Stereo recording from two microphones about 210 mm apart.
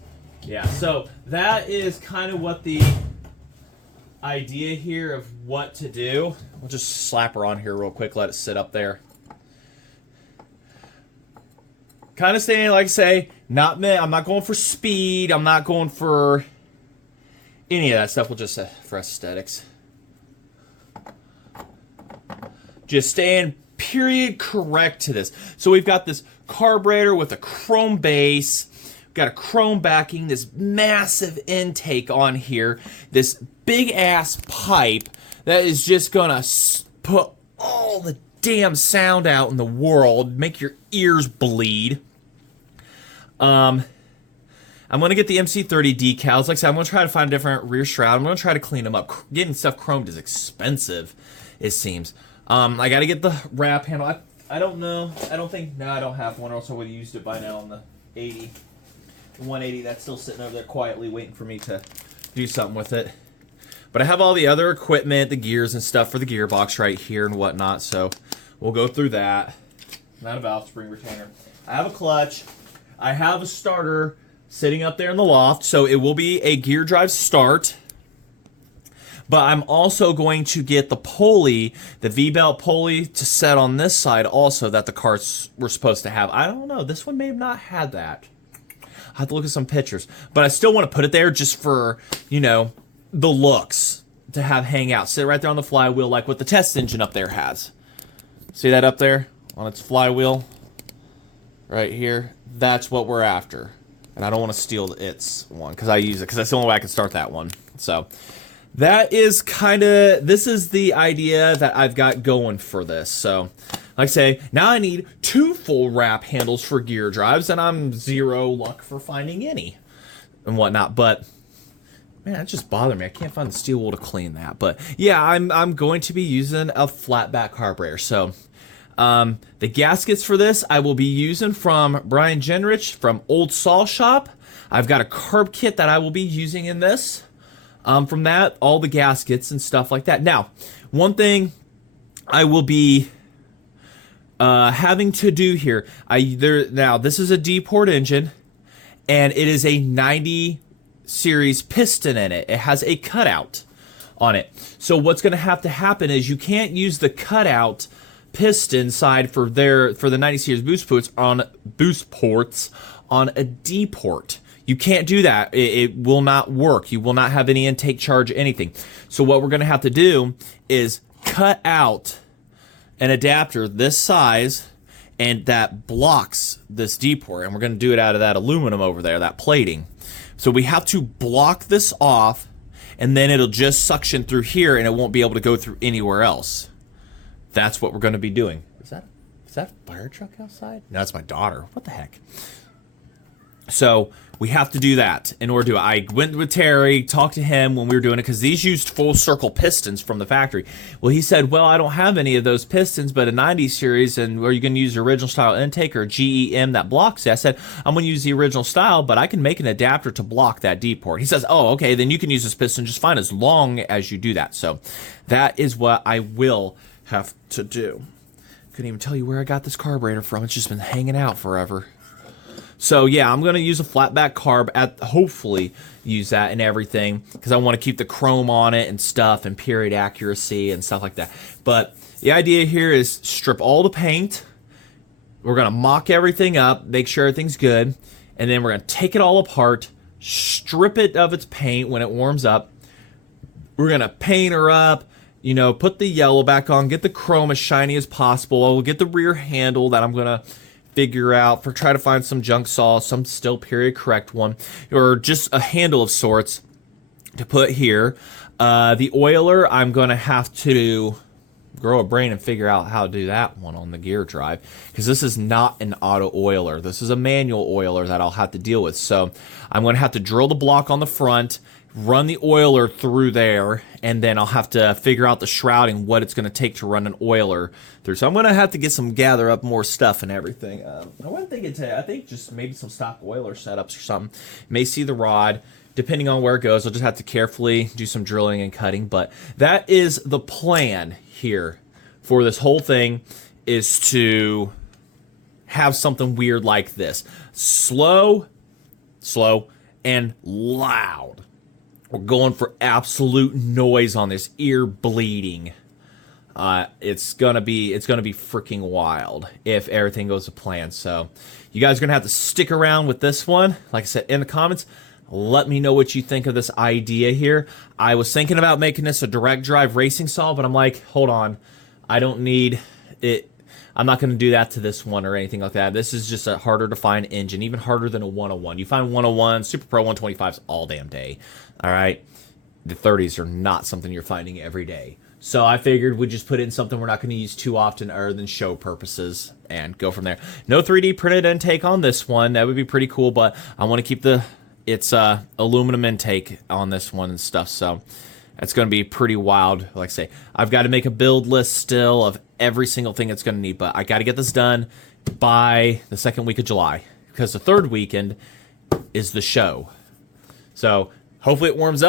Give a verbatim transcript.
Yeah, so that is kind of what the idea here of what to do. We'll just slap her on here real quick, let it sit up there. Kind of staying, like I say, not me. I'm not going for speed. I'm not going for any of that stuff. We'll just uh, for aesthetics. Just staying period correct to this. So we've got this carburetor with a chrome base. We've got a chrome backing, this massive intake on here, this big ass pipe that is just gonna put all the damn sound out in the world, make your ears bleed. Um, I'm going to get the M C thirty decals. Like I said, I'm going to try to find a different rear shroud. I'm going to try to clean them up. Getting stuff chromed is expensive, it seems. Um, I got to get the wrap handle. I, I don't know. I don't think, no, I don't have one, or else I would have used it by now on the eighty. The one eighty, that's still sitting over there quietly waiting for me to do something with it. But I have all the other equipment, the gears and stuff for the gearbox right here and whatnot, so we'll go through that. Not a valve spring retainer. I have a clutch. I have a starter sitting up there in the loft, so it will be a gear drive start. But I'm also going to get the pulley, the V-belt pulley, to set on this side also that the cars were supposed to have. I don't know. This one may have not had that. I have to look at some pictures. But I still want to put it there just for, you know, the looks to have hang out. Sit right there on the flywheel like what the test engine up there has. See that up there on its flywheel? Right here. That's what we're after. And I don't want to steal its one because I use it because that's the only way I can start that one. So that is kind of, this is the idea that I've got going for this. So like I say, now I need two full wrap handles for gear drives, and I'm zero luck for finding any and whatnot. But man, that just bothered me. I can't find the steel wool to clean that. But yeah, I'm I'm going to be using a flat back carburetor. So um, the gaskets for this I will be using from Brian Genrich from Old Saw Shop. I've got a carb kit that I will be using in this. Um, from that, all the gaskets and stuff like that. Now, one thing I will be uh, having to do here. I there now this is a D-port engine, and it is a ninety series piston in it. It has a cutout on it. So what's going to have to happen is you can't use the cutout piston side for their for the ninety series boost ports on boost ports on a D port. You can't do that. It, it will not work. You will not have any intake charge, anything. So what we're going to have to do is cut out an adapter this size and that blocks this D port, and we're going to do it out of that aluminum over there, that plating. So we have to block this off, and then it'll just suction through here, and it won't be able to go through anywhere else. That's what we're going to be doing. Is that is that a fire truck outside? No, that's my daughter. What the heck? So we have to do that in order to, I went with Terry, talked to him when we were doing it, because these used full circle pistons from the factory. Well, he said, well, I don't have any of those pistons, but a ninety series, and are you going to use the original style intake or G E M that blocks it? I said, I'm going to use the original style, but I can make an adapter to block that D port. He says, oh, okay, then you can use this piston just fine as long as you do that. So that is what I will have to do. Couldn't even tell you where I got this carburetor from. It's just been hanging out forever. So yeah, I'm going to use a flatback carb, at hopefully use that and everything, because I want to keep the chrome on it and stuff, and period accuracy and stuff like that. But the idea here is strip all the paint. We're going to mock everything up, make sure everything's good, and then we're going to take it all apart, strip it of its paint when it warms up. We're going to paint her up, you know, put the yellow back on, get the chrome as shiny as possible. We'll get the rear handle that I'm going to figure out, for try to find some junk saw, some still period correct one, or just a handle of sorts to put here. Uh, the oiler, I'm going to have to grow a brain and figure out how to do that one on the gear drive, because this is not an auto oiler. This is a manual oiler that I'll have to deal with. So I'm going to have to drill the block on the front, run the oiler through there, and then I'll have to figure out the shrouding, what it's going to take to run an oiler through. So I'm going to have to get some, gather up more stuff and everything. Um, I wasn't thinking today, I think just maybe some stock oiler setups or something. May see the rod. Depending on where it goes, I'll just have to carefully do some drilling and cutting. But that is the plan here for this whole thing, is to have something weird like this. Slow, slow, and loud. We're going for absolute noise on this, ear bleeding. Uh, it's gonna be it's gonna be freaking wild if everything goes to plan. So you guys are gonna have to stick around with this one. Like I said, in the comments, let me know what you think of this idea here. I was thinking about making this a direct drive racing saw, but I'm like, hold on, I don't need it. I'm not going to do that to this one or anything like that. This is just a harder to find engine, even harder than a one oh one. You find one oh one, Super Pro one twenty-fives all damn day. All right, the thirties are not something you're finding every day. So I figured we'd just put it in something we're not going to use too often other than show purposes and go from there. No three D printed intake on this one. That would be pretty cool, but I want to keep the it's uh, aluminum intake on this one and stuff. So it's going to be pretty wild. Like I say, I've got to make a build list still of every single thing it's going to need, but I got to get this done by the second week of July, because the third weekend is the show. So hopefully it warms up.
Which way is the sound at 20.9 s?
10° left (ahead or behind).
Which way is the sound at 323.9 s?
60° left (ahead or behind).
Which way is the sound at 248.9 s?
60° left (ahead or behind).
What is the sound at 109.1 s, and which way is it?
Speech, 55° left (ahead or behind).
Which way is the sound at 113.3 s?
60° left (ahead or behind).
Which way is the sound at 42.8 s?
55° left (ahead or behind).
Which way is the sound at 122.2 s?
55° left (ahead or behind).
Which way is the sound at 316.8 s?
60° left (ahead or behind).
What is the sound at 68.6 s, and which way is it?
Speech, 60° left (ahead or behind).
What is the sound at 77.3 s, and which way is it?
Speech, 40° left (ahead or behind).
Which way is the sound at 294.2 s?
50° left (ahead or behind).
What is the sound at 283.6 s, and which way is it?
Speech, 60° left (ahead or behind).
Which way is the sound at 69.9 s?
40° left (ahead or behind).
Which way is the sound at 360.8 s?
60° left (ahead or behind).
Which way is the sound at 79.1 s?
55° left (ahead or behind).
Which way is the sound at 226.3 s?
60° left (ahead or behind).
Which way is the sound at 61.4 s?
60° left (ahead or behind).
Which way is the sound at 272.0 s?
60° left (ahead or behind).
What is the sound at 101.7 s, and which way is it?
Speech, 25° left (ahead or behind).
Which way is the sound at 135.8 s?
55° left (ahead or behind).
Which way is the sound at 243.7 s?
55° left (ahead or behind).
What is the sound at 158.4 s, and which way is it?
Speech, 55° left (ahead or behind).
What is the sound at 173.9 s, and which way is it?
Speech, 55° left (ahead or behind).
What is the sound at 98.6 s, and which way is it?
Speech, 25° left (ahead or behind).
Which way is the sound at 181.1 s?
55° left (ahead or behind).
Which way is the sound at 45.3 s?
55° left (ahead or behind).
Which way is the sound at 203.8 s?
55° left (ahead or behind).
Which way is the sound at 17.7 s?
40° left (ahead or behind).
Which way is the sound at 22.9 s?
45° left (ahead or behind).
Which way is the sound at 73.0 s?
60° left (ahead or behind).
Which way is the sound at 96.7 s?
25° left (ahead or behind).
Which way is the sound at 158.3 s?
55° left (ahead or behind).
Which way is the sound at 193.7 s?
60° left (ahead or behind).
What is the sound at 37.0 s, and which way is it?
Speech, 55° left (ahead or behind).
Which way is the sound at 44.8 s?
55° left (ahead or behind).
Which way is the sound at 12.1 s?
45° left (ahead or behind).